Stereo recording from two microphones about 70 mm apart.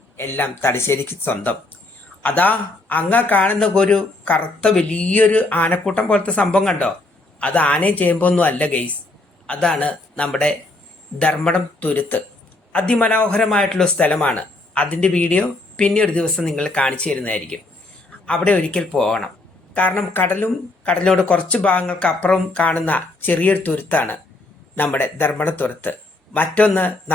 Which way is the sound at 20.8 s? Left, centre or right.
Centre.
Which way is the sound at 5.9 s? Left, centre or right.
Centre.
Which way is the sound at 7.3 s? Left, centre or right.
Centre.